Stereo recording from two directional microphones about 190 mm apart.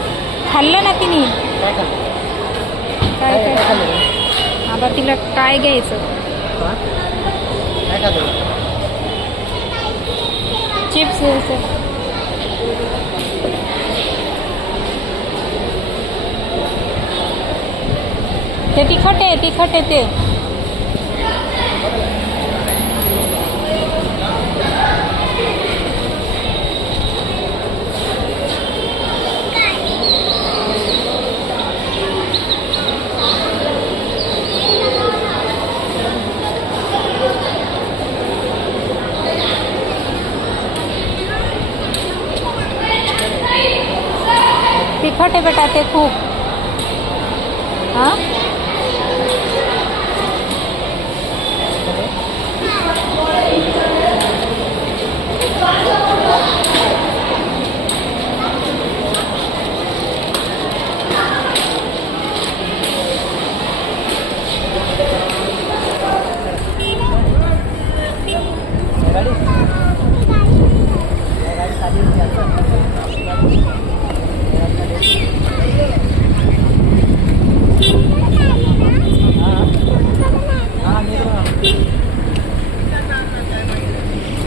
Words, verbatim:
खाल्लं ना तिने काय काय आता तिला काय घ्यायचं चिप्स घ्यायचं ते तिखट आहे तिखट आहे ते तिखट आहे बेटा ते खूप हां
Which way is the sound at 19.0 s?
25° left (ahead or behind).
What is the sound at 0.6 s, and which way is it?
A woman's voice, 35° left (ahead or behind).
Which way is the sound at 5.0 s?
15° left (ahead or behind).